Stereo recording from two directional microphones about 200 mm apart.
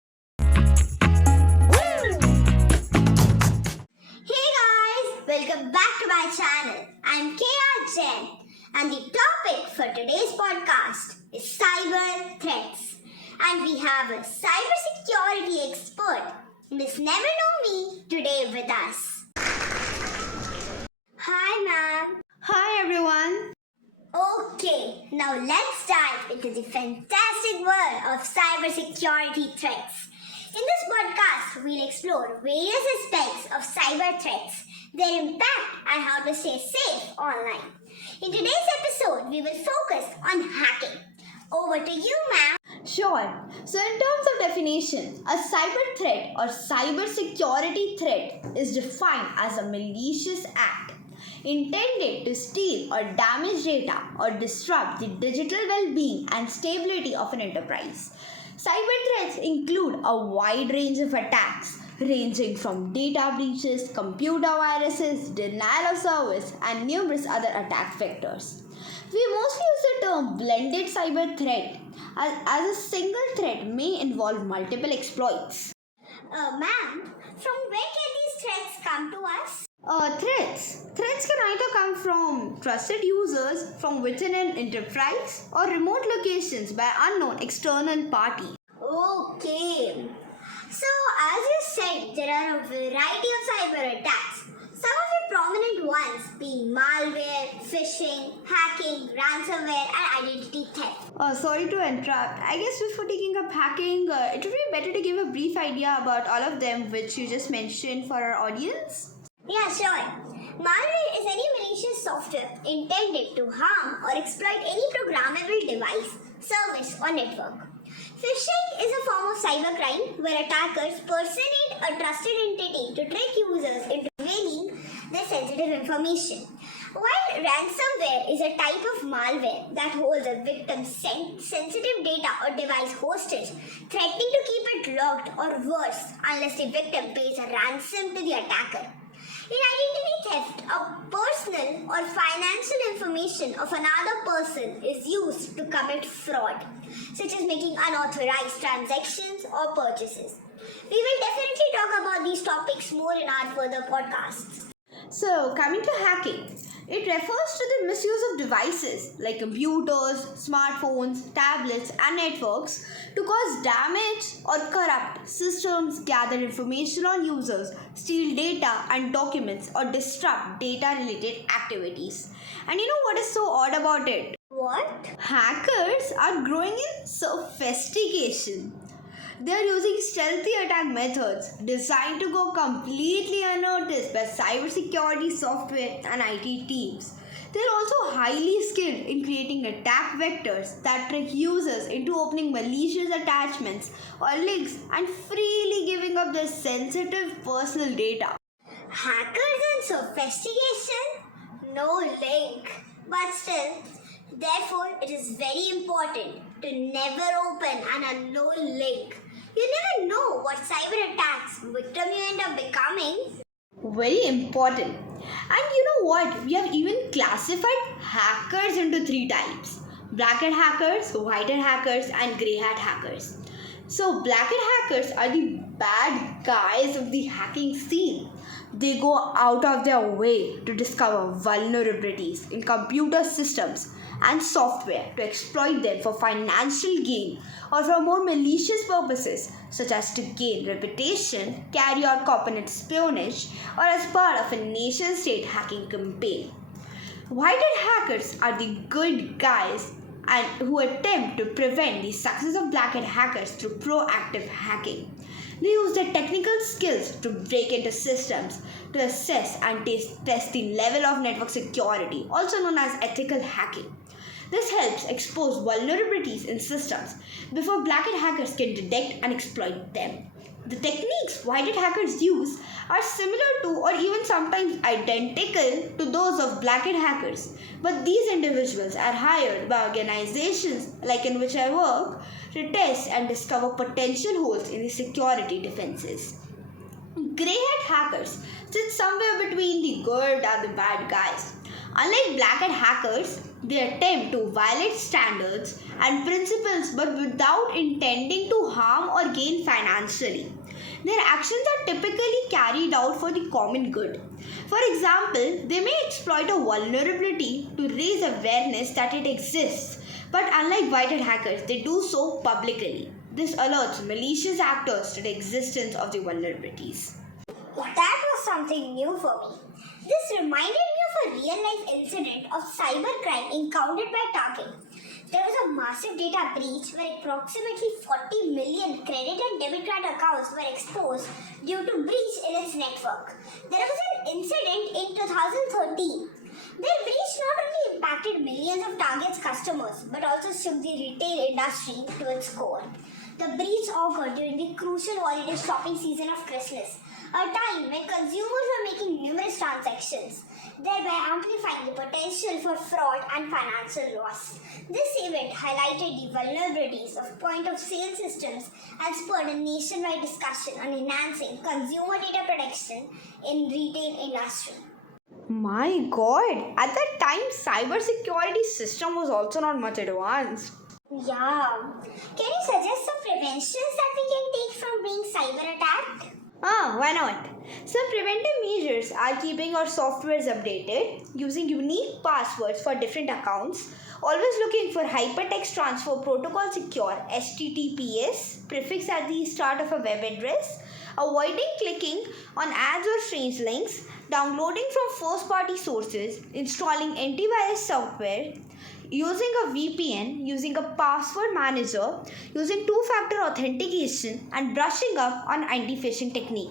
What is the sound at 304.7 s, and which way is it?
A woman's voice, 35° left (ahead or behind).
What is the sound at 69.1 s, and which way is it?
A woman's voice, 20° left (ahead or behind).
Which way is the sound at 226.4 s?
25° left (ahead or behind).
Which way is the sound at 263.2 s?
35° left (ahead or behind).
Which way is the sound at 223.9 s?
25° left (ahead or behind).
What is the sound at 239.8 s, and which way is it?
A woman's voice, 25° left (ahead or behind).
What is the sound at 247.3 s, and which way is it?
A woman's voice, 30° left (ahead or behind).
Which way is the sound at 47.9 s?
25° left (ahead or behind).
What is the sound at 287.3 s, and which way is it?
A child's voice, 30° left (ahead or behind).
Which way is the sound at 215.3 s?
30° left (ahead or behind).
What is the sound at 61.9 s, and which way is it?
A woman's voice, 15° left (ahead or behind).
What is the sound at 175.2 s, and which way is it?
A woman's voice, 30° left (ahead or behind).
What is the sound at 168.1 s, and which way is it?
A woman's voice, 30° left (ahead or behind).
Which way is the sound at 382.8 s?
10° left (ahead or behind).